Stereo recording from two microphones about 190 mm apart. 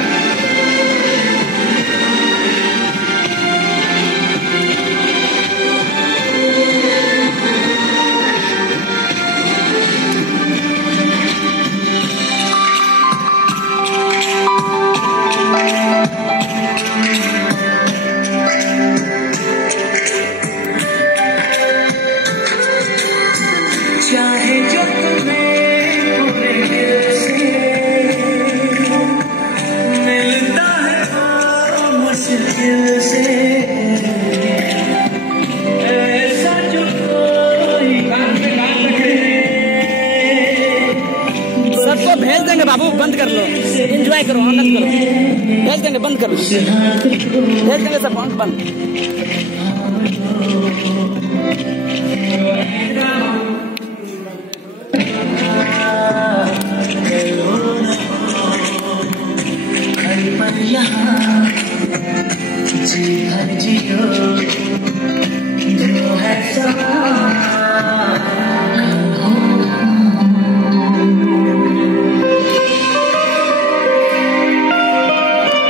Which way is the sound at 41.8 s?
55° right (ahead or behind).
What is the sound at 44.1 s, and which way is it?
A man's voice, 45° right (ahead or behind).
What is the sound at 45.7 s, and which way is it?
A man's voice, 25° right (ahead or behind).